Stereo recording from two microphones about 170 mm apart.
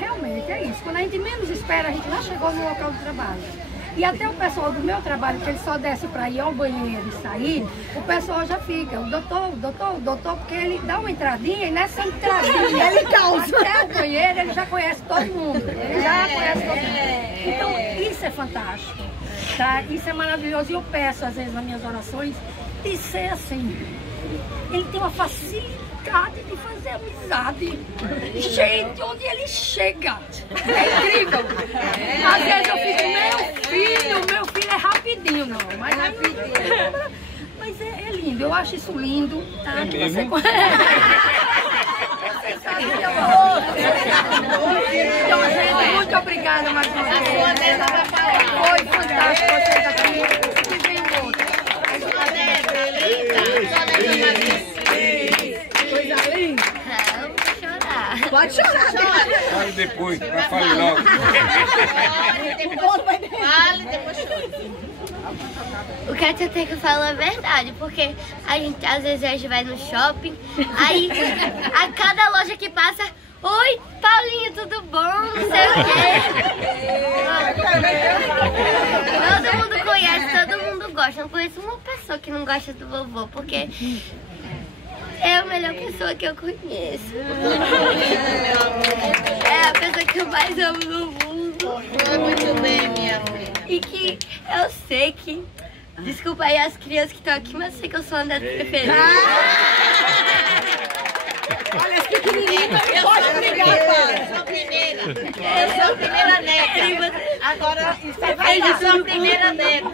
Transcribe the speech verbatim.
Realmente é isso, quando a gente menos espera, a gente não chegou no local do trabalho. E até o pessoal do meu trabalho, que ele só desce para ir ao banheiro e sair, o pessoal já fica, o doutor, o doutor, o doutor, porque ele dá uma entradinha e nessa entradinha ele causa. Até o banheiro ele já conhece todo mundo, ele já conhece todo mundo. Então isso é fantástico, tá? Isso é maravilhoso e eu peço às vezes nas minhas orações de ser assim. Ele tem uma facilidade de fazer amizade. Gente, onde ele chega é incrível. Às vezes eu fico, meu filho, meu filho é rapidinho, não, mas é rapidinho. Mas é, é lindo, eu acho isso lindo, tá? É mesmo? Você... Você sabe que eu amo. Então, gente, muito obrigada mais uma vez. Foi fantástico vocês aqui. E vem outro. Coisa linda. Vamos chorar. Pode chorar. Fale depois, não fale logo. Fale depois chora. O que a tia Teca falou é verdade, porque a gente, às vezes a gente vai no shopping, aí a cada loja que passa, oi, Paulinho, tudo bom? Não sei o quê. Todo mundo conhece, todo mundo gosta. Não conheço uma pessoa que não gosta do vovô, porque é a melhor pessoa que eu conheço. É a pessoa que eu mais amo no mundo. Muito bem, minha filha. E que eu sei que... Desculpa aí as crianças que estão aqui, mas eu sei que eu sou uma das preferidas. Olha, as pequenininhas, eu pode brigar, pai. Eu sou a primeira. Eu sou a primeira neta. Agora, você vai ser a primeira neta.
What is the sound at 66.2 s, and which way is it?
A woman's voice, 5° right (ahead or behind).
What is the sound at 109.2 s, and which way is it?
Speech, 70° right (ahead or behind).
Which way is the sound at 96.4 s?
5° right (ahead or behind).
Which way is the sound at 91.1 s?
70° right (ahead or behind).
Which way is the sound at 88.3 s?
65° right (ahead or behind).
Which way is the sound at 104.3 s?
70° right (ahead or behind).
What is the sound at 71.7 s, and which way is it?
Speech, 5° right (ahead or behind).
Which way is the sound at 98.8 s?
50° left (ahead or behind).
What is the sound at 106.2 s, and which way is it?
Speech, 65° right (ahead or behind).